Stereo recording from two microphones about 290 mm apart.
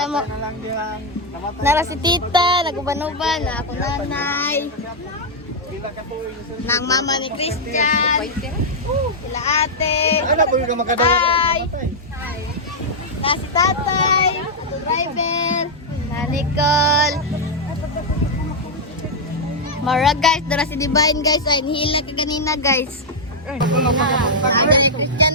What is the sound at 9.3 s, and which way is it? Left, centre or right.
Child singing, left.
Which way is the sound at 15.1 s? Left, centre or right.
Left.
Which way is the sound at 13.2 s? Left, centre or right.
Centre.